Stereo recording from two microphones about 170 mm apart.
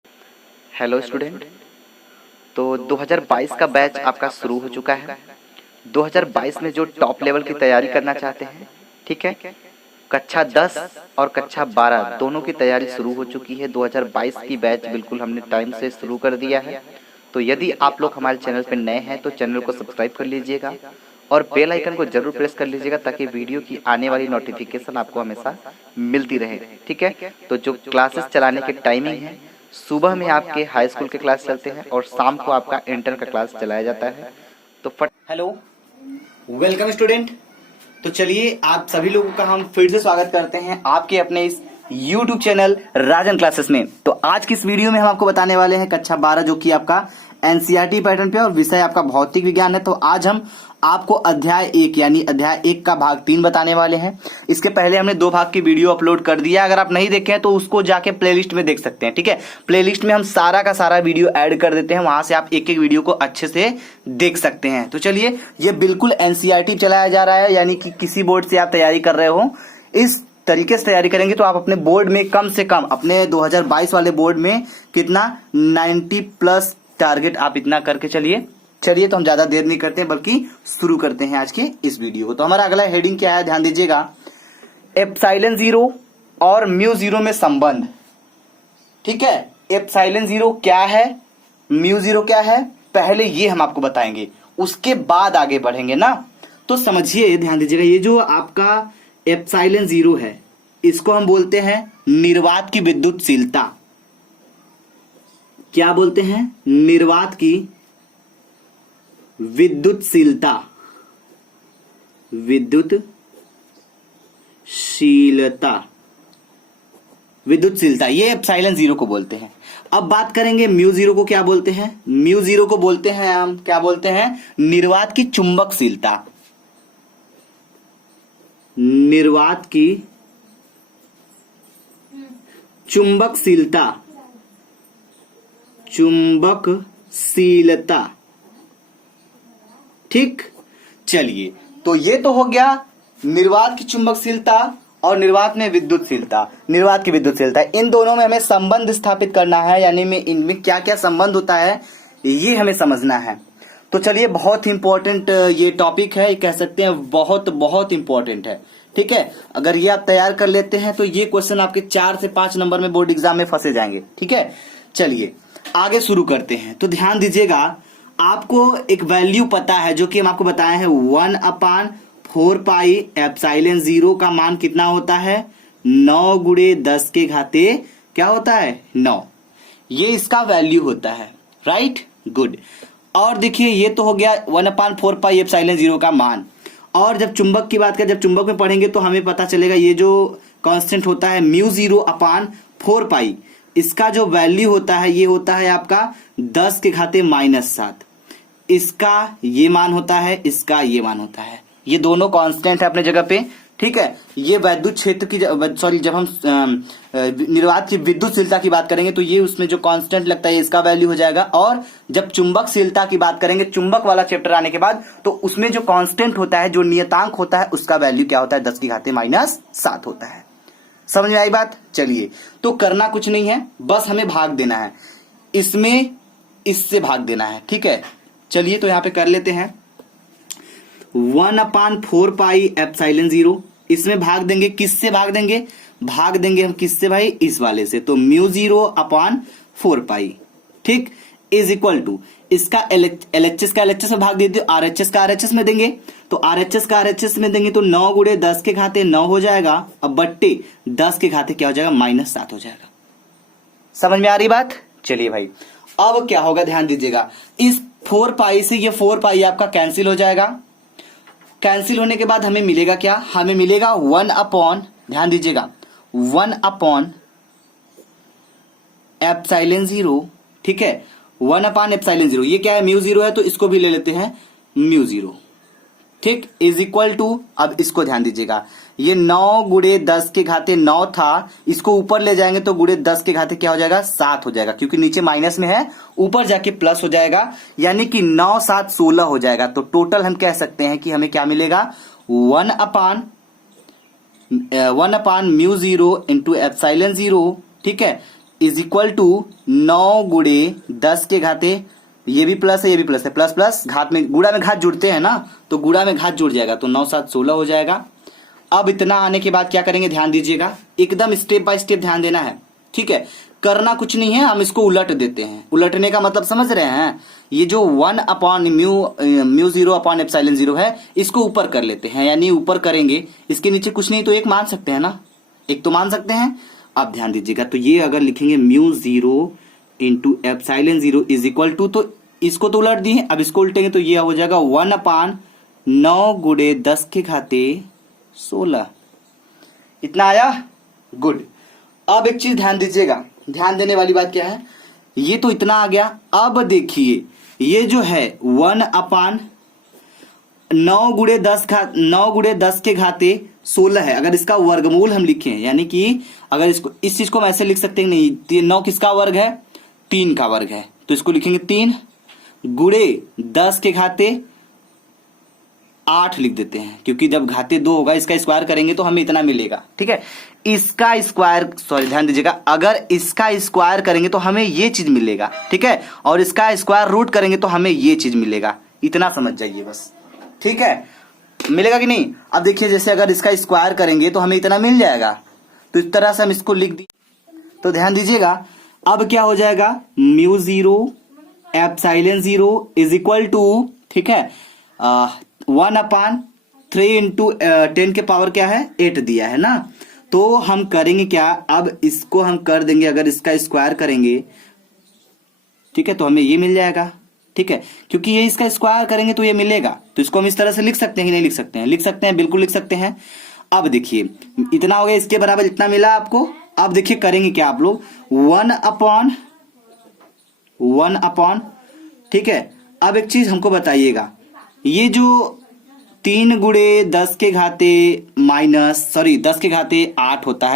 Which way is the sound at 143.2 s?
20° left (ahead or behind).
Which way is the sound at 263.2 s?
35° left (ahead or behind).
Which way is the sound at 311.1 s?
30° left (ahead or behind).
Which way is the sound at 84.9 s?
10° left (ahead or behind).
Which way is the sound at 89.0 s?
30° left (ahead or behind).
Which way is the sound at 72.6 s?
10° left (ahead or behind).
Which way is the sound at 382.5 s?
20° left (ahead or behind).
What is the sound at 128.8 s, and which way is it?
Speech, 60° left (ahead or behind).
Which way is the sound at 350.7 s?
45° left (ahead or behind).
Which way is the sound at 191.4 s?
55° left (ahead or behind).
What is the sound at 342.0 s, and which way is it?
Speech, 35° left (ahead or behind).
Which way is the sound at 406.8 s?
45° left (ahead or behind).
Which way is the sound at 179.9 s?
25° left (ahead or behind).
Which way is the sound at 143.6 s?
35° left (ahead or behind).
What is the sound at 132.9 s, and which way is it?
Speech, 60° left (ahead or behind).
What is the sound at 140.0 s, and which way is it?
Speech, 55° left (ahead or behind).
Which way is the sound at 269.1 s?
25° left (ahead or behind).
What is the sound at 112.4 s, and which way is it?
Speech, 55° left (ahead or behind).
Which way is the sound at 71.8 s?
20° right (ahead or behind).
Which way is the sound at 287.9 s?
10° left (ahead or behind).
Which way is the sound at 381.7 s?
Centre (ahead or behind).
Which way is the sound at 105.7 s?
50° left (ahead or behind).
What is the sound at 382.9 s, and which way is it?
Speech, 20° left (ahead or behind).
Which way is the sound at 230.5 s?
50° left (ahead or behind).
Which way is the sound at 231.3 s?
50° left (ahead or behind).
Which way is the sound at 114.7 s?
55° left (ahead or behind).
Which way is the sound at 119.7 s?
45° left (ahead or behind).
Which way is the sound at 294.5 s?
30° left (ahead or behind).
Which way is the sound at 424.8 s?
40° left (ahead or behind).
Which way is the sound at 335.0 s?
35° left (ahead or behind).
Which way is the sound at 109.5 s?
50° left (ahead or behind).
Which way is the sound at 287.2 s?
35° left (ahead or behind).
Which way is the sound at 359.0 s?
35° left (ahead or behind).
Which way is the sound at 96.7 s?
40° left (ahead or behind).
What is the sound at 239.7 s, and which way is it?
Speech, 45° left (ahead or behind).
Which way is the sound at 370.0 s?
10° left (ahead or behind).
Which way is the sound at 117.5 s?
50° left (ahead or behind).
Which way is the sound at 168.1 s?
45° left (ahead or behind).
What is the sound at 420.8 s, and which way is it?
Speech, 45° left (ahead or behind).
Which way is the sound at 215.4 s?
10° left (ahead or behind).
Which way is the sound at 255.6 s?
35° left (ahead or behind).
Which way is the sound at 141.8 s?
25° left (ahead or behind).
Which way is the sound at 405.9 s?
40° left (ahead or behind).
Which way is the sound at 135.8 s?
55° left (ahead or behind).